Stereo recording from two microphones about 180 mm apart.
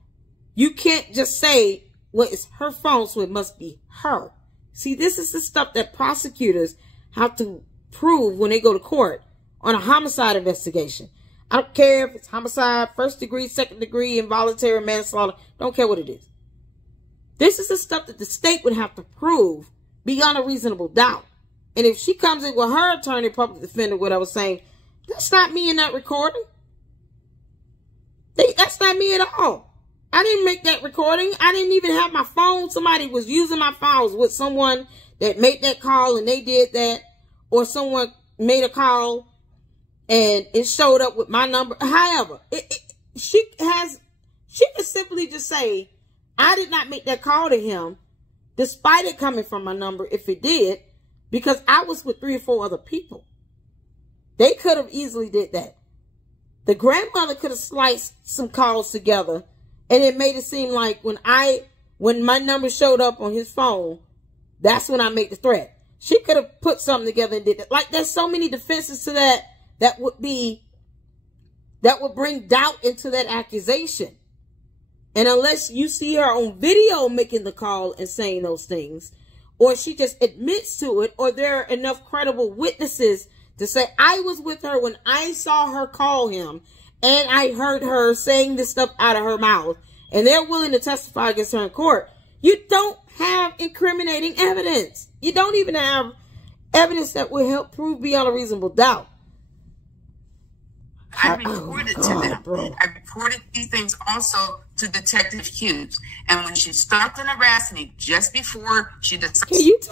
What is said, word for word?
You can't just say, well, it's her phone, so it must be her. See, this is the stuff that prosecutors have to prove when they go to court on a homicide investigation. I don't care if it's homicide, first degree, second degree, involuntary manslaughter. Don't care what it is. This is the stuff that the state would have to prove beyond a reasonable doubt. And if she comes in with her attorney, public defender, what I was saying, that's not me in that recording. They, that's not me at all. I didn't make that recording. I didn't even have my phone. Somebody was using my files with someone that made that call and they did that. Or someone made a call and it showed up with my number. However, it, it, she has, she can simply just say, I did not make that call to him, despite it coming from my number, if it did, because I was with three or four other people. They could have easily did that. The grandmother could have sliced some calls together and it made it seem like when I, when my number showed up on his phone, that's when I made the threat. She could have put something together and did it. Like, there's so many defenses to that that would be, that would bring doubt into that accusation. And unless you see her on video making the call and saying those things, or she just admits to it, or there are enough credible witnesses to say, I was with her when I saw her call him, and I heard her saying this stuff out of her mouth, and they're willing to testify against her in court, you don't have incriminating evidence. You don't even have evidence that will help prove beyond a reasonable doubt. I reported oh, God, to them. Bro. I reported these things also to Detective Hughes. And when she stopped and harassed me just before she decided...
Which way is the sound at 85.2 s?
40° left (ahead or behind).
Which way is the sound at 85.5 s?
20° left (ahead or behind).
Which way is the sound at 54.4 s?
10° left (ahead or behind).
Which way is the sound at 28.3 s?
10° left (ahead or behind).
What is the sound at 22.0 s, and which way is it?
A woman's voice, 10° left (ahead or behind).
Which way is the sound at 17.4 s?
10° left (ahead or behind).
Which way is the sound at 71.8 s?
10° left (ahead or behind).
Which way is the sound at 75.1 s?
10° left (ahead or behind).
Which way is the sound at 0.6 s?
10° left (ahead or behind).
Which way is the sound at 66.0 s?
10° left (ahead or behind).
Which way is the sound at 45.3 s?
20° left (ahead or behind).